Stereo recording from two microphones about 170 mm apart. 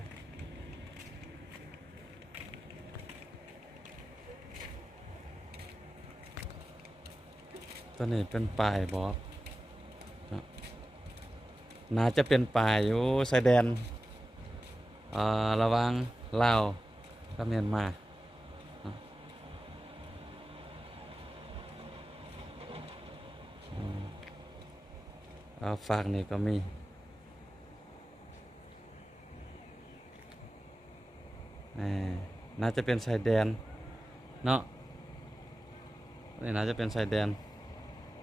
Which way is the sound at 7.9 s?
Centre (ahead or behind).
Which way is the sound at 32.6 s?
Centre (ahead or behind).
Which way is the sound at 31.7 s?
Centre (ahead or behind).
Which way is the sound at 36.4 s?
5° right (ahead or behind).